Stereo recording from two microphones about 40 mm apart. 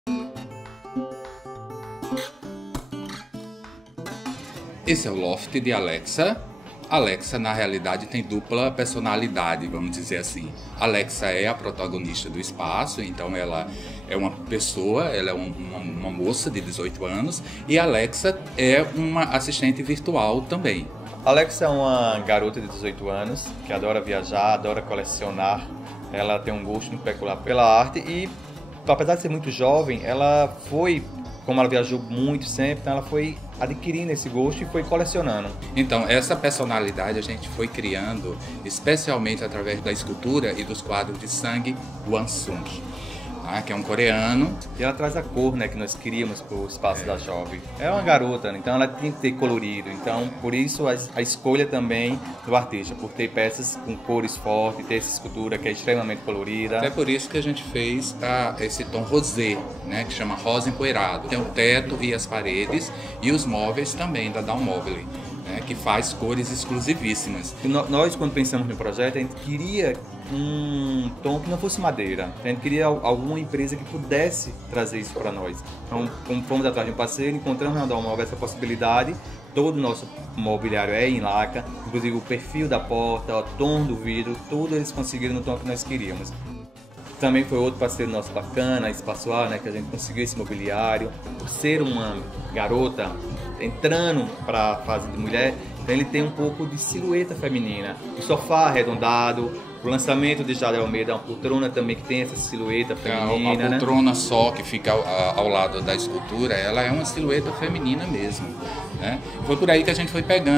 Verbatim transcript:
Esse é o loft de Alexa. Alexa, na realidade, tem dupla personalidade, vamos dizer assim. Alexa é a protagonista do espaço, então ela é uma pessoa, ela é uma, uma moça de dezoito anos, e Alexa é uma assistente virtual também. Alexa é uma garota de dezoito anos, que adora viajar, adora colecionar, ela tem um gosto muito peculiar pela arte e, apesar de ser muito jovem, ela foi... Como ela viajou muito sempre, então ela foi adquirindo esse gosto e foi colecionando. Então, essa personalidade a gente foi criando especialmente através da escultura e dos quadros de Sang Hwan-sung, tá? Que é um coreano. E ela traz a cor, né, que nós queríamos para o espaço é. da jovem. É uma garota, então ela tem que ter colorido. Então, por isso, a, a escolha também do artista, por ter peças com cores fortes, ter essa escultura que é extremamente colorida. Até por isso que a gente fez a, esse tom rosé, né, que chama rosa empoeirado. Tem o teto e as paredes e os móveis também da Dawn Mobile, né, que faz cores exclusivíssimas. Nós, quando pensamos no projeto, a gente queria um tom que não fosse madeira. A gente queria alguma empresa que pudesse trazer isso para nós. Então, como fomos atrás de um parceiro, encontramos na Dawn Mobile essa possibilidade. Todo o nosso mobiliário é em laca, inclusive o perfil da porta, o tom do vidro, tudo eles conseguiram no tom que nós queríamos. Também foi outro parceiro nosso bacana, Espaçoar, né, que a gente conseguiu esse mobiliário. Por ser uma garota entrando para a fase de mulher, então ele tem um pouco de silhueta feminina. O sofá arredondado, o lançamento de Jade Almeida, uma poltrona também que tem essa silhueta feminina. É, uma poltrona, né? Só que fica ao, ao lado da escultura, ela é uma silhueta feminina mesmo, né? Foi por aí que a gente foi pegando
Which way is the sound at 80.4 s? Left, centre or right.
Right.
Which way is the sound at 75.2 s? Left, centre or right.
Right.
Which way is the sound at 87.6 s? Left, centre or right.
Right.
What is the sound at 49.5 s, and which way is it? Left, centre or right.
Speech, right.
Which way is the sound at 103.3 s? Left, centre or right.
Centre.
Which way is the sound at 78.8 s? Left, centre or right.
Right.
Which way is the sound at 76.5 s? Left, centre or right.
Right.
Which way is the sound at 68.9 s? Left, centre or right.
Right.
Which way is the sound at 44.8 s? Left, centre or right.
Right.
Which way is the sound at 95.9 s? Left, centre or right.
Right.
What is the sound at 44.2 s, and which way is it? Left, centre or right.
Music, centre.